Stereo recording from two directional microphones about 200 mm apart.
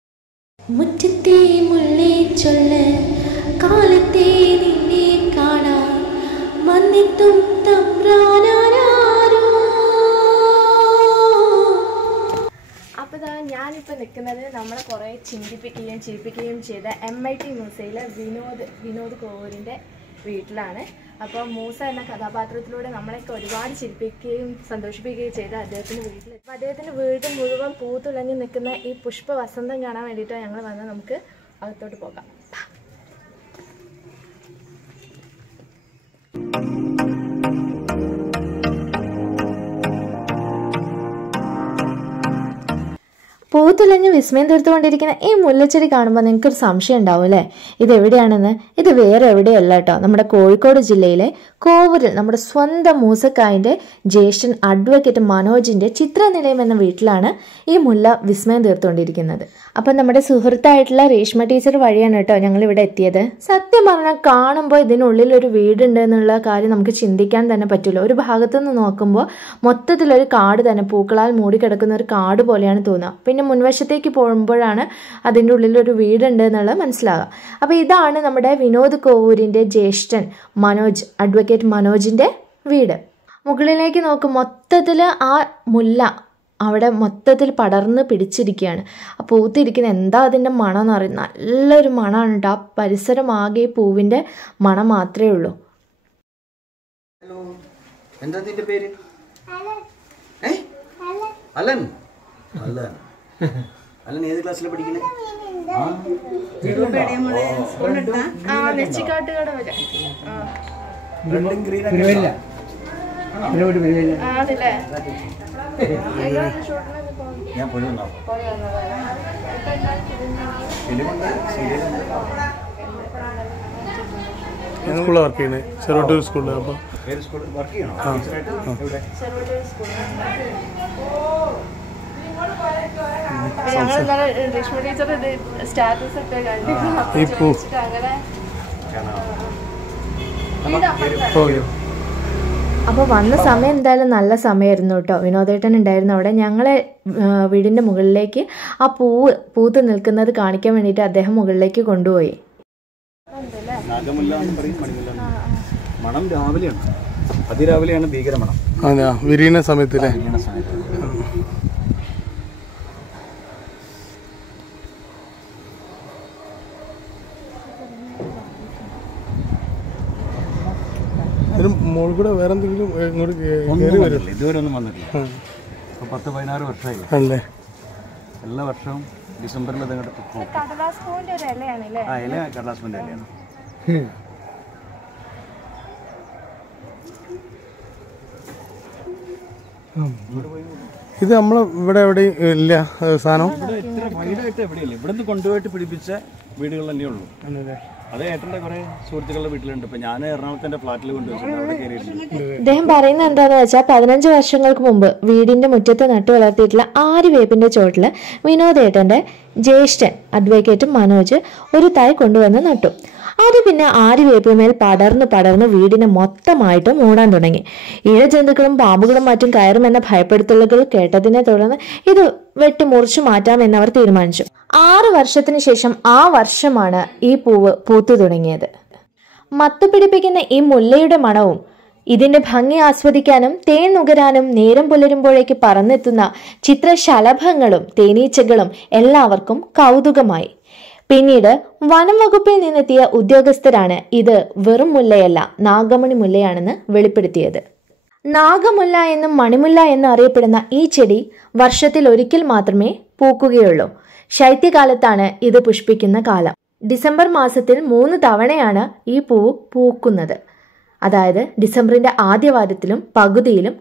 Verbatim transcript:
മുറ്റത്തെ മുല്ലേ ചൊല്ല കാലത്തെ നിന്നെ കാണാൻ വന്നെത്തും തമ്പ്രാനാരോ. അപ്പോൾ ഇതാ ഞാനിപ്പോൾ നിൽക്കുന്നത് നമ്മളെ കുറേ ചിന്തിപ്പിക്കുകയും ചിരിപ്പിക്കുകയും ചെയ്ത M I T മൂസയിലെ Vinod Vinod കോവൂരിൻ്റെ വീട്ടിലാണ്. അപ്പോൾ മൂസ എന്ന കഥാപാത്രത്തിലൂടെ നമ്മളെയൊക്കെ ഒരുപാട് ചിരിപ്പിക്കുകയും സന്തോഷിപ്പിക്കുകയും ചെയ്ത അദ്ദേഹത്തിൻ്റെ വീട്ടിൽ. അപ്പോൾ അദ്ദേഹത്തിൻ്റെ വീട് മുഴുവൻ പൂത്തുലഞ്ഞ് നിൽക്കുന്ന ഈ പുഷ്പ വസന്തം കാണാൻ വേണ്ടിയിട്ടാണ് ഞങ്ങൾ വന്നാൽ നമുക്ക് അകത്തോട്ട് പോകാം. പൂത്തുലഞ്ഞ് വിസ്മയം തീർത്തുകൊണ്ടിരിക്കുന്ന ഈ മുല്ലച്ചെടി കാണുമ്പോൾ നിങ്ങൾക്കൊരു സംശയം ഉണ്ടാവും അല്ലേ, ഇതെവിടെയാണെന്ന്. ഇത് വേറെ എവിടെയല്ല കേട്ടോ, നമ്മുടെ കോഴിക്കോട് ജില്ലയിലെ കോവൂരിൽ നമ്മുടെ സ്വന്തം മൂസക്കായൻ്റെ ജ്യേഷ്ഠൻ അഡ്വക്കേറ്റ് മനോജിൻ്റെ ചിത്രനിലയം എന്ന വീട്ടിലാണ് ഈ മുല്ല വിസ്മയം തീർത്തുകൊണ്ടിരിക്കുന്നത്. അപ്പം നമ്മുടെ സുഹൃത്തായിട്ടുള്ള രേഷ്മ ടീച്ചർ വഴിയാണ് കേട്ടോ ഞങ്ങളിവിടെ എത്തിയത്. സത്യം പറഞ്ഞാൽ കാണുമ്പോൾ ഇതിനുള്ളിൽ ഒരു വീടുണ്ട് എന്നുള്ള കാര്യം നമുക്ക് ചിന്തിക്കാൻ തന്നെ പറ്റില്ല. ഒരു ഭാഗത്തു നിന്ന് നോക്കുമ്പോൾ മൊത്തത്തിലൊരു കാട് തന്നെ, പൂക്കളാൽ മൂടിക്കിടക്കുന്ന ഒരു കാട് പോലെയാണ് തോന്നുക. പിന്നെ മുൻവശത്തേക്ക് പോകുമ്പോഴാണ് അതിൻ്റെ ഉള്ളിലൊരു വീടുണ്ട് എന്നുള്ളത് മനസ്സിലാകുക. അപ്പോൾ ഇതാണ് നമ്മുടെ വിനോദ് കോവൂരിൻ്റെ ജ്യേഷ്ഠൻ മനോജ്, അഡ്വക്കേറ്റ് മനോജിൻ്റെ വീട്. മുകളിലേക്ക് നോക്കും, മൊത്തത്തിൽ ആ മുല്ല അവിടെ മൊത്തത്തിൽ പടർന്ന് പിടിച്ചിരിക്കുകയാണ്. ആ പൂത്തിരിക്കുന്ന എന്താ അതിൻ്റെ മണം എന്ന് പറയുന്നത്, നല്ലൊരു മണമാണ് കേട്ടോ. ആ പരിസരം ആകെ പൂവിൻ്റെ മണം മാത്രമേ ഉള്ളൂ. ഞാൻ പോയി വന്നോ സ്കൂളിൽ വർക്ക് ചെയ്യുന്നത്, ചെറുവട്ടൂർ സ്കൂളിൽ. അപ്പോൾ വർക്ക് ചെയ്യണോ? അപ്പോൾ വന്ന സമയം എന്തായാലും നല്ല സമയമായിരുന്നു കേട്ടോ. വിനോദേട്ടൻ ഉണ്ടായിരുന്നു അവിടെ. ഞങ്ങളെ വീടിൻ്റെ മുകളിലേക്ക് ആ പൂവ് പൂത്ത് നിൽക്കുന്നത് കാണിക്കാൻ വേണ്ടിയിട്ട് അദ്ദേഹം മുകളിലേക്ക് കൊണ്ടുപോയി. മണം രാവിലെയാണ്, അതിരാവിലെയാണ് ഭീകര മണം. വിരിയുന്ന സമയത്തില്ലേ? കൂടെ വേറെ എന്തെങ്കിലും ഇതുവരെ ഒന്നും വന്നിട്ടില്ല. ഇപ്പൊ പത്ത് പതിനാറ് വർഷമായി അല്ലേ. എല്ലാ വർഷവും ഡിസംബറിൽ ആ ഇല കടലാസ്പൂവിന്റെ ഇലയാണ്. ഇത് നമ്മൾ ഇവിടെ എവിടെ ഇല്ല സാധനം. ഇത്ര വൈഡായിട്ട് എവിടെയില്ല. ഇവിടുന്ന് കൊണ്ടുപോയിട്ട് പിടിപ്പിച്ച വീടുകൾ തന്നെ ഉള്ളൂ. അദ്ദേഹം പറയുന്നത് എന്താന്ന് വെച്ചാൽ പതിനഞ്ച് വർഷങ്ങൾക്ക് മുമ്പ് വീടിന്റെ മുറ്റത്ത് നട്ടു വളർത്തിയിട്ടുള്ള ആര്യവേപ്പിന്റെ ചോട്ടില് വിനോദേട്ടന്റെ ജ്യേഷ്ഠൻ അഡ്വക്കേറ്റ് മനോജ് ഒരു തൈ കൊണ്ടുവന്ന് നട്ടു. അത് പിന്നെ ആര്യവേപ്പിന്മേൽ പടർന്ന് പടർന്ന് വീടിനെ മൊത്തമായിട്ട് മൂടാൻ തുടങ്ങി. ഇഴജന്തുക്കളും പാമ്പുകളും മറ്റും കയറുമെന്ന ഭയപ്പെടുത്തലുകൾ കേട്ടതിനെ തുടർന്ന് ഇത് വെട്ടി മുറിച്ചു മാറ്റാമെന്ന് അവർ തീരുമാനിച്ചു. ആറ് വർഷത്തിന് ശേഷം ആ വർഷമാണ് ഈ പൂവ് പൂത്തു തുടങ്ങിയത്. മത്തു പിടിപ്പിക്കുന്ന ഈ മുല്ലയുടെ മണവും ഇതിന്റെ ഭംഗി ആസ്വദിക്കാനും തേൻ നുകരാനും നേരം പുലരുമ്പോഴേക്ക് പറന്നെത്തുന്ന ചിത്രശലഭങ്ങളും തേനീച്ചകളും എല്ലാവർക്കും കൗതുകമായി. പിന്നീട് വനം വകുപ്പിൽ നിന്നെത്തിയ ഉദ്യോഗസ്ഥരാണ് ഇത് വെറും മുല്ലയല്ല, നാഗമണി മുല്ലയാണെന്ന് വെളിപ്പെടുത്തിയത്. നാഗമുല്ല എന്നും മണിമുല്ല എന്നും അറിയപ്പെടുന്ന ഈ ചെടി വർഷത്തിൽ ഒരിക്കൽ മാത്രമേ പൂക്കുകയുള്ളൂ. ശൈത്യകാലത്താണ് ഇത് പുഷ്പിക്കുന്ന കാലം. ഡിസംബർ മാസത്തിൽ മൂന്ന് തവണയാണ് ഈ പൂവ് പൂക്കുന്നത്. അതായത് ഡിസംബറിന്റെ ആദ്യവാരത്തിലും പകുതിയിലും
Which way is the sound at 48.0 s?
20° right (ahead or behind).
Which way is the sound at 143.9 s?
15° right (ahead or behind).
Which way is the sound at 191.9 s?
10° left (ahead or behind).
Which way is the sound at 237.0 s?
Centre (ahead or behind).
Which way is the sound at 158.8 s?
5° left (ahead or behind).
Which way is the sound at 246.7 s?
Centre (ahead or behind).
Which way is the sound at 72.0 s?
10° right (ahead or behind).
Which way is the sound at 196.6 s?
10° right (ahead or behind).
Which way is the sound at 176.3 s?
5° left (ahead or behind).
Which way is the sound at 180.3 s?
10° right (ahead or behind).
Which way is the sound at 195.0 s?
30° right (ahead or behind).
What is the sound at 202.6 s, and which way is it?
A woman's voice, 25° right (ahead or behind).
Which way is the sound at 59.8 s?
5° right (ahead or behind).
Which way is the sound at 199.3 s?
5° left (ahead or behind).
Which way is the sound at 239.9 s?
Centre (ahead or behind).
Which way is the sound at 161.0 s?
5° left (ahead or behind).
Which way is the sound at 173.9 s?
40° left (ahead or behind).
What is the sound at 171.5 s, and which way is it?
Speech, 20° left (ahead or behind).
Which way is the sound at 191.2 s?
20° left (ahead or behind).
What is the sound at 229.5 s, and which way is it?
A woman's voice, centre (ahead or behind).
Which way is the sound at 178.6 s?
5° left (ahead or behind).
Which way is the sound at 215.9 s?
35° right (ahead or behind).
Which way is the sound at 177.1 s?
15° left (ahead or behind).